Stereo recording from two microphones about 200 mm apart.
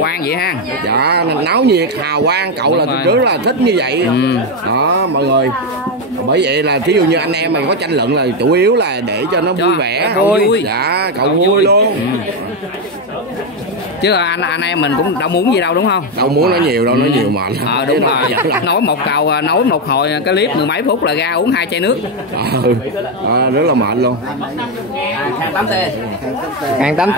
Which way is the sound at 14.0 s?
60° left (ahead or behind).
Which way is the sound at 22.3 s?
55° right (ahead or behind).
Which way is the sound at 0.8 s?
55° right (ahead or behind).